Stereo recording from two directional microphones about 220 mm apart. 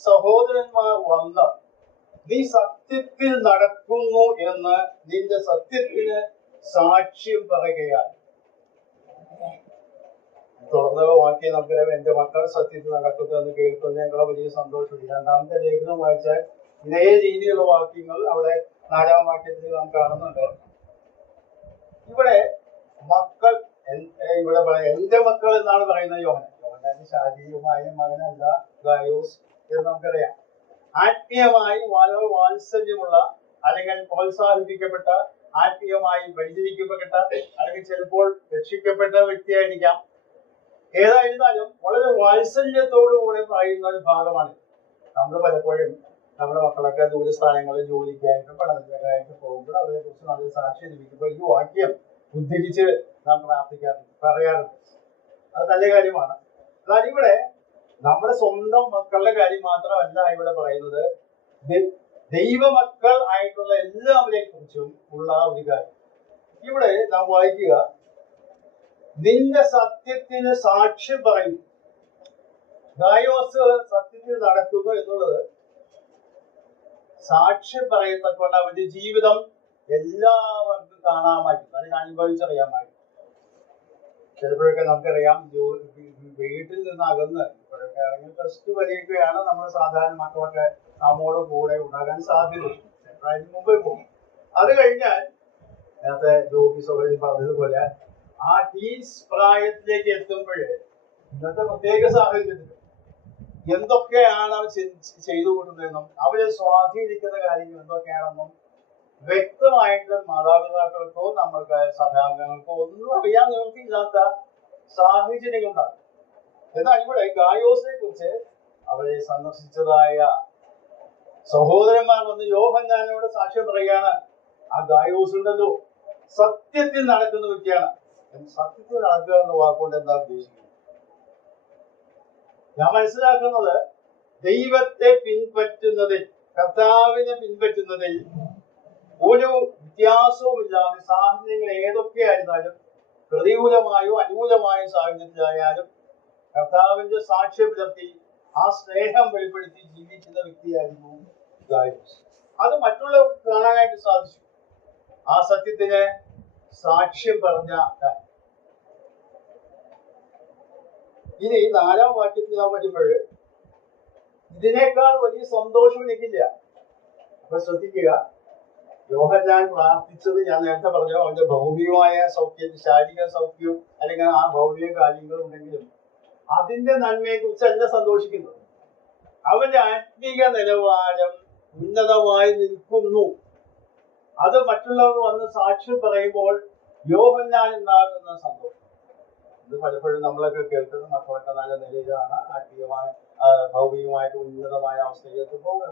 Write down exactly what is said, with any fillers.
സഹോദരന്മാർ വന്ന് നീ സത്യത്തിൽ നടക്കുന്നു എന്ന് നിന്റെ സത്യത്തിന് സാക്ഷ്യം പറയുകയാൽ. തുടർന്നുള്ള വാക്യം നമുക്കറിയാം, എന്റെ മക്കൾ സത്യത്തിൽ നടക്കുന്നു എന്ന് കേൾക്കുന്നതിനേക്കാൾ വലിയ സന്തോഷം. രണ്ടാമത്തെ ലേഖനം വായിച്ചാൽ ഇതേ രീതിയിലുള്ള വാക്യങ്ങൾ അവിടെ നാലാം വാക്യത്തിൽ നാം കാണുന്നുണ്ട്. ഇവിടെ മക്കൾ ഇവിടെ പറയാം, എന്റെ മക്കൾ എന്നാണ് പറയുന്നത് യോഹന്നാൻ. യോഹന്നാന്റെ ശാരീരികമായ മകനല്ല ഗായോസ് എന്ന് നമുക്കറിയാം. ആത്മീയമായി വളരെ വാത്സല്യമുള്ള അല്ലെങ്കിൽ പ്രോത്സാഹിപ്പിക്കപ്പെട്ട, ആത്മീയമായി പരിചരിക്കപ്പെട്ട, അല്ലെങ്കിൽ ചിലപ്പോൾ രക്ഷിക്കപ്പെട്ട വ്യക്തിയായിരിക്കാം. ഏതായിരുന്നാലും വളരെ വാത്സല്യത്തോടുകൂടെ പറയുന്ന ഒരു ഭാഗമാണ്. നമ്മൾ പലപ്പോഴും നമ്മുടെ മക്കളൊക്കെ ദൂര സ്ഥാനങ്ങളിൽ ജോലിക്കായിട്ട് പഠനത്തിനായിട്ട് പോകുമ്പോൾ അവരെ കുറിച്ച് നല്ല സാക്ഷ്യം ലഭിക്കുമ്പോൾ ഈ വാക്യം ഉദ്ധരിച്ച് നാം പ്രാർത്ഥിക്കാറുണ്ട്, പറയാറുണ്ട്. അത് നല്ല കാര്യമാണ്. എന്നാൽ ഇവിടെ നമ്മുടെ സ്വന്തം മക്കളുടെ കാര്യം മാത്രമല്ല ഇവിടെ പറയുന്നത്, ദൈവമക്കൾ ആയിട്ടുള്ള എല്ലാവരെ കുറിച്ചും ഉള്ള ഒരു കാര്യം. ഇവിടെ നാം വായിക്കുക, നിന്റെ സത്യത്തിന് സാക്ഷ്യം പറയും. ഗായോസ് സത്യത്തിൽ നടക്കുന്നു എന്നുള്ളത് സാക്ഷ്യം പറയത്തക്കൊണ്ട് അവന്റെ ജീവിതം എല്ലാവർക്കും കാണാമായിരുന്നു, അതിന് അനുഭവിച്ചറിയാമായിരുന്നു. ചിലപ്പോഴൊക്കെ നമുക്കറിയാം, വീട്ടിൽ നിന്ന് അകന്ന് ഇപ്പോഴൊക്കെ ആണെങ്കിൽ പ്ലസ് ടു വരെയൊക്കെയാണ് നമ്മൾ സാധാരണ മക്കളൊക്കെ നമ്മോട് കൂടെ ഉണ്ടാകാൻ സാധ്യതയുണ്ട്. അതിന് മുമ്പേ പോകും. അത് കഴിഞ്ഞാൽ നേരത്തെ ജോബി സൗകര്യം പറഞ്ഞതുപോലെ ആ ടീൻസ് പ്രായത്തിലേക്ക് എത്തുമ്പോഴേ ഇന്നത്തെ പ്രത്യേക സാഹചര്യത്തിൽ എന്തൊക്കെയാണ് അവർ ചെയ്തു കൂട്ടുന്നതെന്നും അവരെ സ്വാധീനിക്കുന്ന കാര്യങ്ങൾ എന്തൊക്കെയാണെന്നും വ്യക്തമായിട്ട് മാതാപിതാക്കൾക്കോ നമ്മൾക്ക് സഭാംഗങ്ങൾക്കോ ഒന്നും അറിയാൻ നിവൃത്തിയില്ലാത്ത സാഹചര്യങ്ങളുണ്ടാകും. എന്നാൽ ഇവിടെ ഗായോസിനെ കുറിച്ച് അവരെ സന്ദർശിച്ചതായ സഹോദരന്മാർ വന്ന് യോഹന്നാനോട് സാക്ഷ്യം പറയുകയാണ്, ആ ഗായോസ് ഉണ്ടല്ലോ സത്യത്തിൽ നടക്കുന്ന വ്യക്തിയാണ്. സത്യത്തിൽ നടക്കുക എന്ന വാക്കുകൊണ്ട് എന്താ ഉദ്ദേശിക്കുന്നത്? ഞാൻ മനസ്സിലാക്കുന്നത് ദൈവത്തെ പിൻപറ്റുന്നതിൽ, കർത്താവിനെ പിൻപറ്റുന്നതിൽ ഒരു വ്യത്യാസവുമില്ലാതെ സാഹചര്യങ്ങൾ ഏതൊക്കെയായിരുന്നാലും, പ്രതികൂലമായോ അനുകൂലമായോ സാഹചര്യത്തിലായാലും കർത്താവിന്റെ സാക്ഷ്യം പുലർത്തി ആ സ്നേഹം വെളിപ്പെടുത്തി ജീവിക്കുന്ന വ്യക്തിയായിരുന്നു ഗായോസ്. അത് മറ്റുള്ളവർക്ക് കാണാനായിട്ട് സാധിച്ചു. ആ സത്യത്തിന് സാക്ഷ്യം പറഞ്ഞ ഇനി നാലാം വാക്യത്തിൽ നാം വരുമ്പോൾ ഇതിനേക്കാൾ വലിയ സന്തോഷം എനിക്കില്ല. അപ്പൊ ശ്രദ്ധിക്കുക, യോഹന്നാൻ പ്രാർത്ഥിച്ചത് ഞാൻ നേരത്തെ പറഞ്ഞു, അവന്റെ ഭൗതികമായ സൗഖ്യം, ശാരീരിക സൗഖ്യവും അല്ലെങ്കിൽ ആ ഭൗതിക കാര്യങ്ങളും ഉണ്ടെങ്കിലും അതിന്റെ നന്മയെ കുറിച്ചല്ല സന്തോഷിക്കുന്നത്. അവന്റെ ആത്മീക നിലവാരം ഉന്നതമായി നിൽക്കുന്നു. അത് മറ്റുള്ളവർ വന്ന് സാക്ഷ്യം പറയുമ്പോൾ യോഹന്നാൻ ഉണ്ടാകുന്ന സന്തോഷം. ഇത് പലപ്പോഴും നമ്മളൊക്കെ കേൾക്കുന്ന മക്കളൊക്കെ നല്ല നിലയിലാണ്, ആത്മീയമായ ഭൗതികമായിട്ട് ഉന്നതമായ അവസ്ഥയിലെത്തുമ്പോൾ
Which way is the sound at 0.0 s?
55° right (ahead or behind).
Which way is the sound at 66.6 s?
55° right (ahead or behind).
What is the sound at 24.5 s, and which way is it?
Speech, 55° right (ahead or behind).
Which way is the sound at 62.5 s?
55° right (ahead or behind).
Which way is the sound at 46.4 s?
60° right (ahead or behind).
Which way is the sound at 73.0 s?
55° right (ahead or behind).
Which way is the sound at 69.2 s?
55° right (ahead or behind).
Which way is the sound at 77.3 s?
55° right (ahead or behind).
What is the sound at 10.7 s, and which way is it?
Speech, 55° right (ahead or behind).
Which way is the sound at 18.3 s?
55° right (ahead or behind).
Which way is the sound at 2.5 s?
50° right (ahead or behind).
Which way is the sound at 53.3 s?
55° right (ahead or behind).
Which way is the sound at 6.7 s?
55° right (ahead or behind).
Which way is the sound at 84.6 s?
55° right (ahead or behind).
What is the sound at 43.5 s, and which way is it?
A man's voice, 55° right (ahead or behind).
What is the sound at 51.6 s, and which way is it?
Speech, 55° right (ahead or behind).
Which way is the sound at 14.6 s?
50° right (ahead or behind).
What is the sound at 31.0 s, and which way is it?
Speech, 55° right (ahead or behind).